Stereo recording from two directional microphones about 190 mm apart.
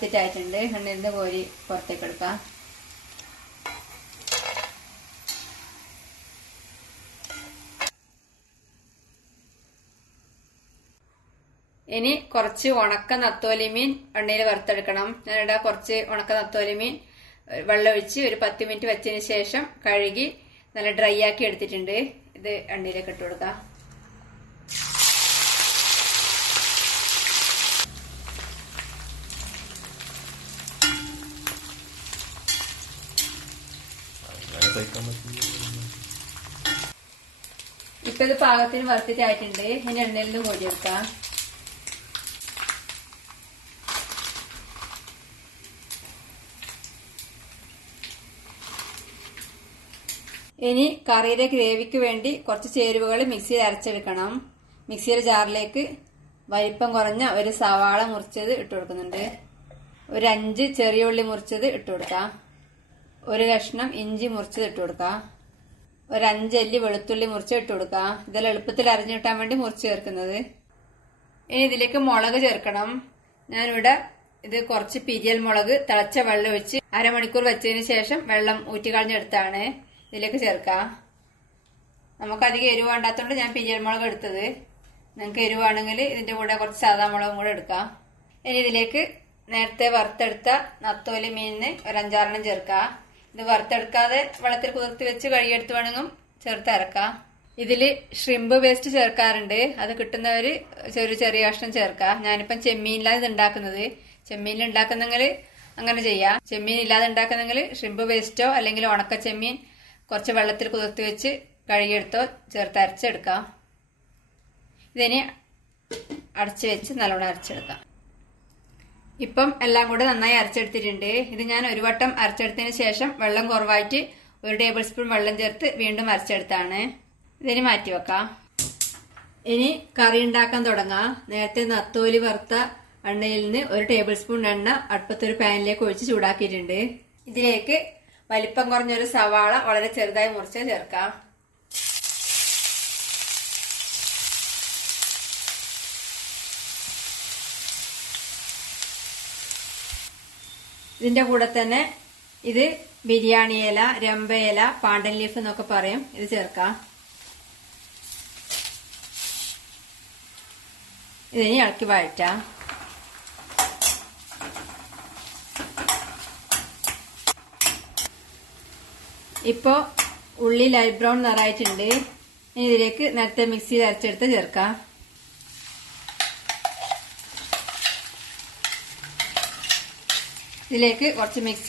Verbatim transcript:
സെറ്റായിട്ടുണ്ട്. എണ്ണയിൽ നിന്ന് കോരി പുറത്തേക്ക് എടുക്കാം. ഇനി കുറച്ച് ഉണക്ക നത്തോലി മീൻ എണ്ണയിൽ വറുത്തെടുക്കണം. ഞാനിവിടെ കുറച്ച് ഉണക്ക നത്തോലി മീൻ വെള്ളമൊഴിച്ച് ഒരു പത്ത് മിനിറ്റ് വെച്ചതിന് ശേഷം കഴുകി നല്ല ഡ്രൈ ആക്കി എടുത്തിട്ടുണ്ട്. ഇത് എണ്ണയിലേക്ക് ഇട്ട് കൊടുക്കാം. ഇപ്പൊ ഇത് പാകത്തിന് വറുത്തിട്ടായിട്ടുണ്ട്. ഇനി എണ്ണയിൽ നിന്ന് കോരിയെടുക്കാം. ഇനി കറിയുടെ ഗ്രേവിക്ക് വേണ്ടി കുറച്ച് ചേരുവകൾ മിക്സിയിൽ അരച്ചെടുക്കണം. മിക്സിയുടെ ജാറിലേക്ക് വലിപ്പം കുറഞ്ഞ ഒരു സവാള മുറിച്ചത് ഇട്ട് കൊടുക്കുന്നുണ്ട്. ഒരു അഞ്ച് ചെറിയ ഉള്ളി മുറിച്ചത് ഇട്ട് കൊടുക്കാം. ഒരു കഷ്ണം ഇഞ്ചി മുറിച്ചത് ഇട്ട് കൊടുക്കാം. ഒരു അഞ്ചല്ലി വെളുത്തുള്ളി മുറിച്ച് ഇട്ട് കൊടുക്കാം. ഇതെല്ലാം എളുപ്പത്തിൽ അരിഞ്ഞു കിട്ടാൻ വേണ്ടി മുറിച്ച് ചേർക്കുന്നത്. ഇനി ഇതിലേക്ക് മുളക് ചേർക്കണം. ഞാനിവിടെ ഇത് കുറച്ച് പിരിയൽ മുളക് തിളച്ച വെള്ളം ഒഴിച്ച് അരമണിക്കൂർ വെച്ചതിന് ശേഷം വെള്ളം ഊറ്റിക്കളഞ്ഞെടുത്താണ് ഇതിലേക്ക് ചേർക്കാം. നമുക്കധികം എരിവ് വേണ്ടാത്തതുകൊണ്ട് ഞാൻ പിരിയൽ മുളക് എടുത്തത്. നിങ്ങൾക്ക് എരിവാണെങ്കിൽ ഇതിന്റെ കൂടെ കുറച്ച് സാധാ മുളകും കൂടെ എടുക്കാം. ഇനി ഇതിലേക്ക് നേരത്തെ വറുത്തെടുത്ത നത്തോലി മീനിന് ഒരു അഞ്ചാറെണ്ണം ചേർക്കാം. ഇത് വറുത്തെടുക്കാതെ വെള്ളത്തിൽ കുതിർത്തി വെച്ച് കഴുകിയെടുത്ത് വേണമെങ്കിൽ ചേർത്ത് അരക്കാം. ഇതിൽ ഷ്രിമ്പ് പേസ്റ്റ് ചേർക്കാറുണ്ട്. അത് കിട്ടുന്നവര് ചെറിയ ചെറിയ കഷ്ണം ചേർക്കാം. ഞാനിപ്പം ചെമ്മീനില്ലാതെ ഇത് ഉണ്ടാക്കുന്നത്. ചെമ്മീനിൽ ഉണ്ടാക്കുന്നെങ്കിൽ അങ്ങനെ ചെയ്യാം. ചെമ്മീൻ ഇല്ലാതെ ഉണ്ടാക്കുന്നെങ്കിൽ ഷ്രിമ്പ് പേസ്റ്റോ അല്ലെങ്കിൽ ഉണക്ക ചെമ്മീൻ കുറച്ച് വെള്ളത്തിൽ കുതിർത്തി വെച്ച് കഴുകിയെടുത്തോ ചേർത്ത് അരച്ചെടുക്കാം. ഇതിനെ അടച്ചു വെച്ച് നല്ലോണം അരച്ചെടുക്കാം. ഇപ്പം എല്ലാം കൂടെ നന്നായി അരച്ചെടുത്തിട്ടുണ്ട്. ഇത് ഞാൻ ഒരു വട്ടം അരച്ചെടുത്തതിന് ശേഷം വെള്ളം കുറവായിട്ട് ഒരു ടേബിൾ സ്പൂൺ വെള്ളം ചേർത്ത് വീണ്ടും അരച്ചെടുത്താണ്. ഇതിന് മാറ്റി വെക്കാം. ഇനി കറി ഉണ്ടാക്കാൻ തുടങ്ങാം. നേരത്തെ നത്തോലി വറുത്ത എണ്ണയിൽ നിന്ന് ഒരു ടേബിൾ സ്പൂൺ എണ്ണ അടുപ്പത്തൊരു പാനിലേക്ക് ഒഴിച്ച് ചൂടാക്കിയിട്ടുണ്ട്. ഇതിലേക്ക് വലിപ്പം കുറഞ്ഞൊരു സവാള വളരെ ചെറുതായി മുറിച്ച് ചേർക്കാം. ഇതിന്റെ കൂടെ തന്നെ ഇത് ബിരിയാണി ഇല, രമ്പയില, പാണ്ടൻ ലീഫ് എന്നൊക്കെ പറയും. ഇത് ചേർക്കാം. ഇതിനി ഇളക്കി വഴറ്റാം. ഇപ്പോ ഉള്ളി ലൈറ്റ് ബ്രൗൺ നിറായിട്ടുണ്ട്. ഇനി ഇതിലേക്ക് നേരത്തെ മിക്സിയിൽ അരച്ചെടുത്ത് ചേർക്കാം. ഇതിലേക്ക് കുറച്ച് മിക്സ്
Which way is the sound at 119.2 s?
55° left (ahead or behind).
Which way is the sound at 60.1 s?
30° right (ahead or behind).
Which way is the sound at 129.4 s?
35° right (ahead or behind).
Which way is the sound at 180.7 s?
45° left (ahead or behind).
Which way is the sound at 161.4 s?
35° right (ahead or behind).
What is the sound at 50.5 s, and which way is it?
A woman's voice, 30° right (ahead or behind).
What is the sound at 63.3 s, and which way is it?
A woman's voice, 30° right (ahead or behind).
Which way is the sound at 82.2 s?
50° left (ahead or behind).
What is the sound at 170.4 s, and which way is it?
A woman's voice, 30° right (ahead or behind).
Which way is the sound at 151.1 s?
35° right (ahead or behind).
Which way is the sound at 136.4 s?
35° right (ahead or behind).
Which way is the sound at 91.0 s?
50° left (ahead or behind).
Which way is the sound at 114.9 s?
50° left (ahead or behind).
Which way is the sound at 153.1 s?
35° right (ahead or behind).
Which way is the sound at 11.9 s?
55° left (ahead or behind).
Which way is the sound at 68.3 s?
30° right (ahead or behind).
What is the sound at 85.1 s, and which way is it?
A woman's voice, 45° left (ahead or behind).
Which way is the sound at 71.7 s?
45° left (ahead or behind).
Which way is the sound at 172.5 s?
30° right (ahead or behind).